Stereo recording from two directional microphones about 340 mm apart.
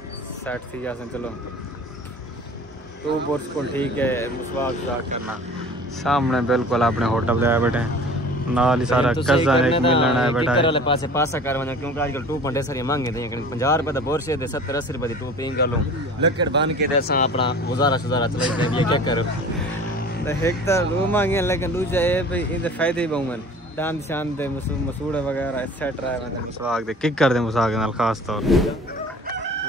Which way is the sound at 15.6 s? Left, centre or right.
Left.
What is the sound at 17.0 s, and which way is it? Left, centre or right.
Speech, left.